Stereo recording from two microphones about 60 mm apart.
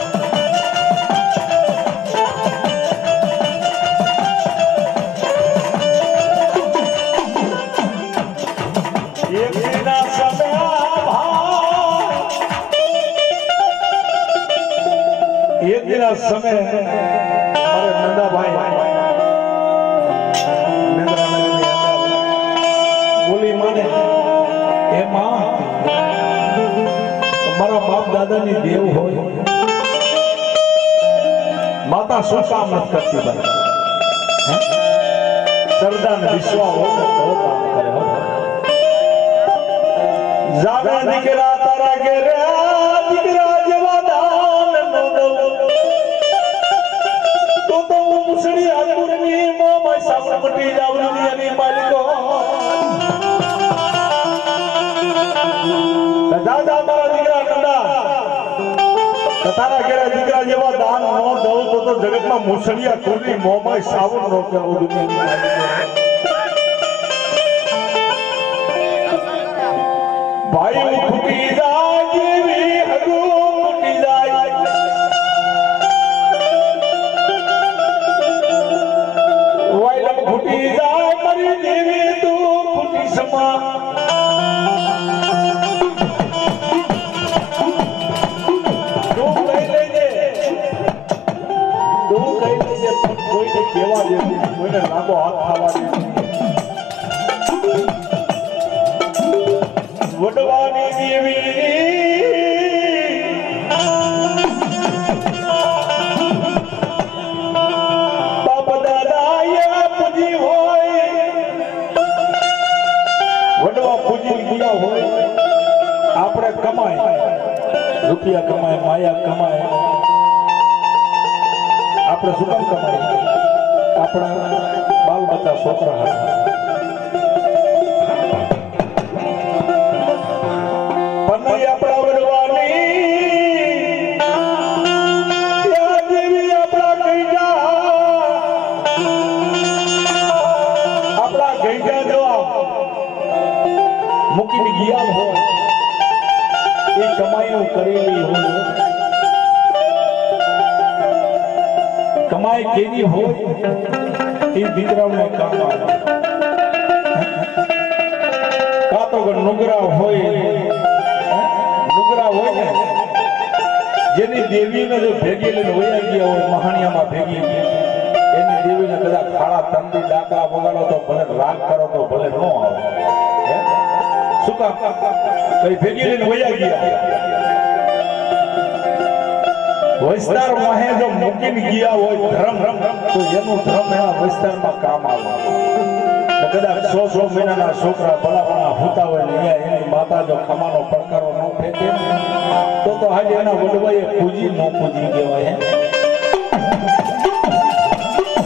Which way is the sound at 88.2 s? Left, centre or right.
Centre.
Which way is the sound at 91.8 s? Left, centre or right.
Left.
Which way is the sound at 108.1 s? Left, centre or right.
Centre.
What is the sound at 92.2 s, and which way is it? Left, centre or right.
Music, centre.